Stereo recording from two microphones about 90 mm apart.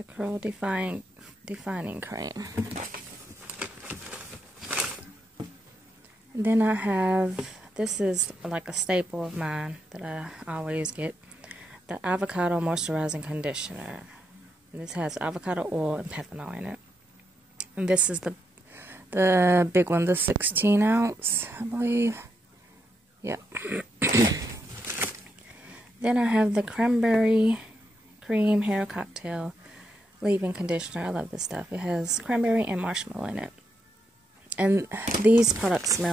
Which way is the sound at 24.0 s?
40° right (ahead or behind).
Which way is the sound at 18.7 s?
25° right (ahead or behind).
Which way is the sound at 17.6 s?
10° right (ahead or behind).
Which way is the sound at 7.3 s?
5° right (ahead or behind).